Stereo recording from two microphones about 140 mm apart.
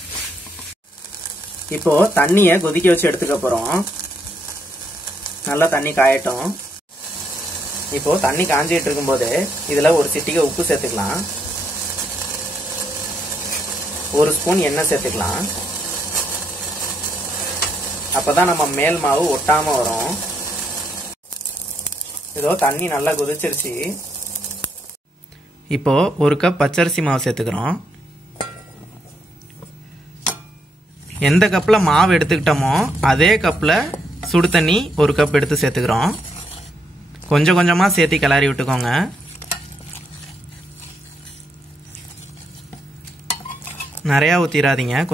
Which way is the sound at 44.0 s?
Centre (ahead or behind).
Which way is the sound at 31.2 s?
Centre (ahead or behind).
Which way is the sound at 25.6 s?
5° left (ahead or behind).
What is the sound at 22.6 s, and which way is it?
Speech, 15° left (ahead or behind).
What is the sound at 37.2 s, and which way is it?
Speech, centre (ahead or behind).